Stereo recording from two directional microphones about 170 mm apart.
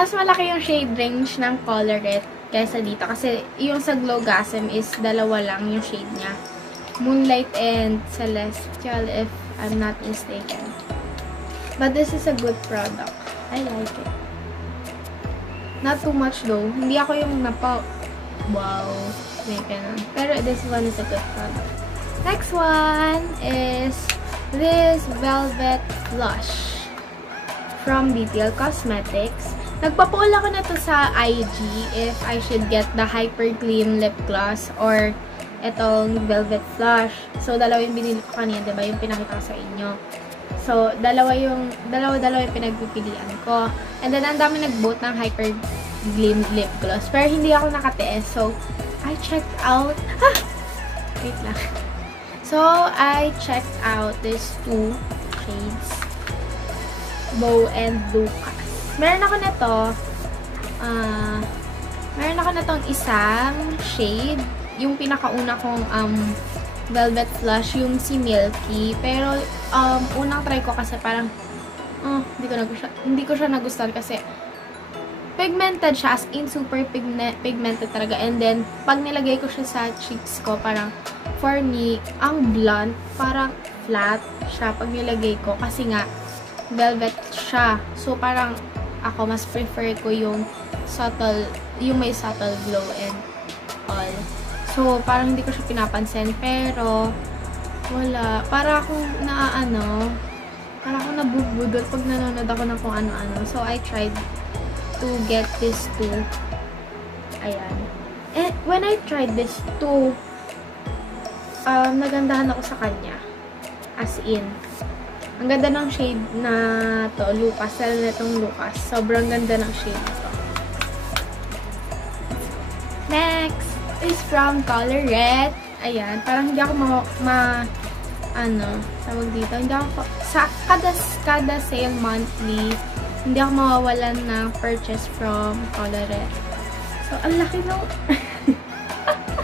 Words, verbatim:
Mas malaki yung shade range ng Colourette kaysa dito. Kasi yung sa Glowgasm is dalawa lang yung shade niya. Moonlight and Celestial, if I'm not mistaken. But this is a good product. I like it. Not too much though. Hindi ako yung napa... Wow. Pero this one is a good product. Next one is this Velvet Flush from B T L Cosmetics. Nagpa-poll ako na to sa I G if I should get the Hyper Clean Lip Gloss or itong Velvet Flush. So, dalawa yung binili ko kanina, diba? Yung pinakita ko sa inyo. So, dalawa yung, dalawa-dalawa yung pinagpipilian ko. And then, ang dami nag-vote ng Hyper Clean Lip Gloss. Pero hindi ako nakatiis. So, I checked out, ah! Wait lang. So, I checked out these two shades. Bow and Lucas. Meron ako na to. Uh, meron ako na tong isang shade. Yung pinakauna kong um, Velvet Flush, yung si Milky. Pero, um, unang try ko kasi parang, oh, hindi ko, nagustuhan, hindi ko siya nagustuhan kasi pigmented siya. As in, super pigmented talaga. And then, pag nilagay ko siya sa cheeks ko, parang, for me, ang blunt, parang flat siya pag nilagay ko. Kasi nga, velvet siya. So, parang, ako, mas prefer ko yung subtle, yung may subtle glow and all. So, parang hindi ko siya pinapansin. Pero, wala. Para akong naaano, para akong nabubudol pag nanonood ako ng kung ano-ano. So, I tried to get this two. Ayan. And when I tried this two, um, nagandahan ako sa kanya. As in, ang ganda ng shade na to, Lucas. Lalo na itong Lucas. Sobrang ganda ng shade na to. Next is from Colourette. Ayan. Parang hindi ako ma... ma ano, tawag dito. Hindi ako... Sa kada, kada sale monthly, hindi ako mawawalan ng purchase from Colourette. So, ang laki ng...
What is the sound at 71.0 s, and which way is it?
A woman's voice, centre (ahead or behind).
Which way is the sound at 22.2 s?
5° left (ahead or behind).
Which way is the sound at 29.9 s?
5° left (ahead or behind).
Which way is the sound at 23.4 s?
Centre (ahead or behind).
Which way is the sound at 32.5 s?
Centre (ahead or behind).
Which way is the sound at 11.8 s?
5° left (ahead or behind).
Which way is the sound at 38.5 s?
Centre (ahead or behind).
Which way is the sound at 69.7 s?
Centre (ahead or behind).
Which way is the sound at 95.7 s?
Centre (ahead or behind).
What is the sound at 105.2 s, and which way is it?
A woman's voice, centre (ahead or behind).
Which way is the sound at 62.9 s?
Centre (ahead or behind).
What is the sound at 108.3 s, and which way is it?
A woman's voice, 5° left (ahead or behind).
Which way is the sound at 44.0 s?
Centre (ahead or behind).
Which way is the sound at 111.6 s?
Centre (ahead or behind).